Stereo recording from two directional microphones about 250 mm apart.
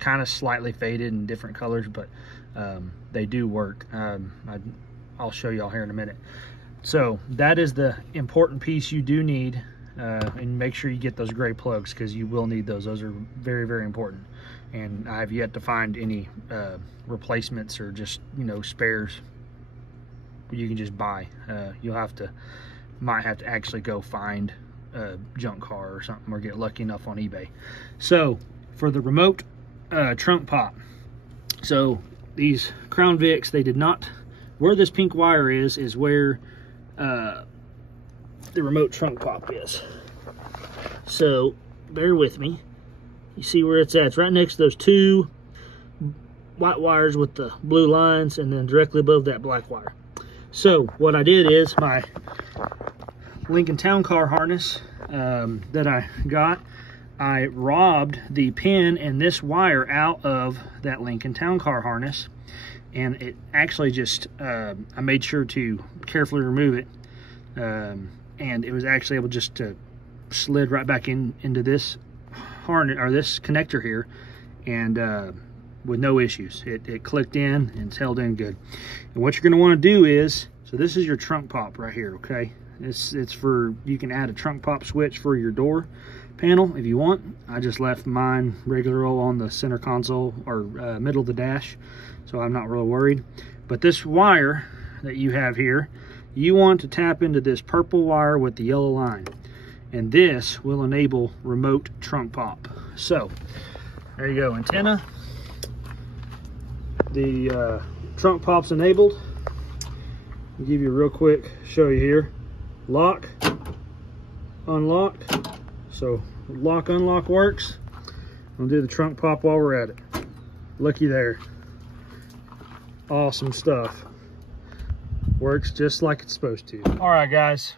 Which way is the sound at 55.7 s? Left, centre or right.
Centre.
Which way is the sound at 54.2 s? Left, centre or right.
Centre.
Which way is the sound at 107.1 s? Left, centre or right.
Centre.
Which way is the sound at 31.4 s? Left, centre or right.
Centre.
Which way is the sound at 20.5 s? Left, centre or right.
Centre.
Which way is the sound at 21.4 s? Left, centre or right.
Centre.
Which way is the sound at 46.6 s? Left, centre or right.
Right.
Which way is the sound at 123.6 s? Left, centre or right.
Centre.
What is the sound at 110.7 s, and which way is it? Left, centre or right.
Speech, centre.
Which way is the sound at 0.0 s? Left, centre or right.
Centre.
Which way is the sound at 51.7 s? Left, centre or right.
Centre.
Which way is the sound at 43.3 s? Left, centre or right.
Right.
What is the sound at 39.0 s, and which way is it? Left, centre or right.
Speech, right.